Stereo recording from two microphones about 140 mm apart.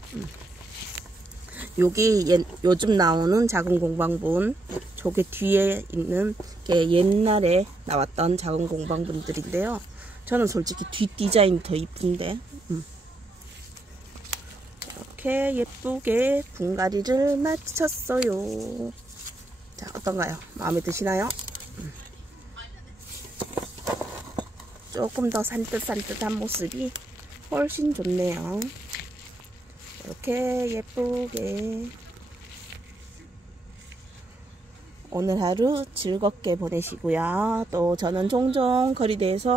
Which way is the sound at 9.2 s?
20° right (ahead or behind).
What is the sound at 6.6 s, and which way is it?
Speech, 35° right (ahead or behind).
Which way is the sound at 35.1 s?
25° right (ahead or behind).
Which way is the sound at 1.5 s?
15° right (ahead or behind).